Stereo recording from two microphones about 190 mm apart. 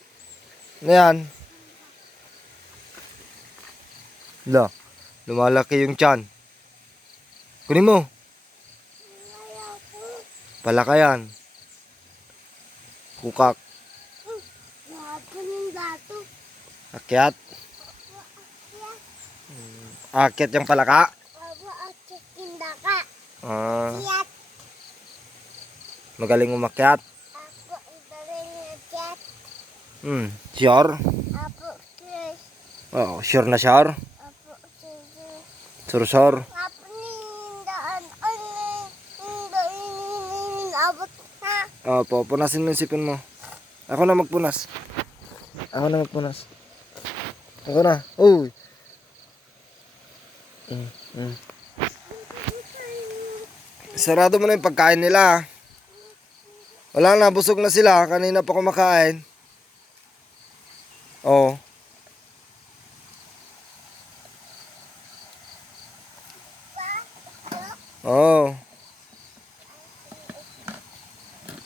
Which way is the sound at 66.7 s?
40° right (ahead or behind).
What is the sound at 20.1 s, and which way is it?
Speech, 5° right (ahead or behind).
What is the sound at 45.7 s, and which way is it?
Speech, 25° left (ahead or behind).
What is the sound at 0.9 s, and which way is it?
Speech, centre (ahead or behind).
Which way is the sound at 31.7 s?
Centre (ahead or behind).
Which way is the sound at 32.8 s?
10° right (ahead or behind).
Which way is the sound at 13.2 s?
5° right (ahead or behind).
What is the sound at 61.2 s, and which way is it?
Speech, centre (ahead or behind).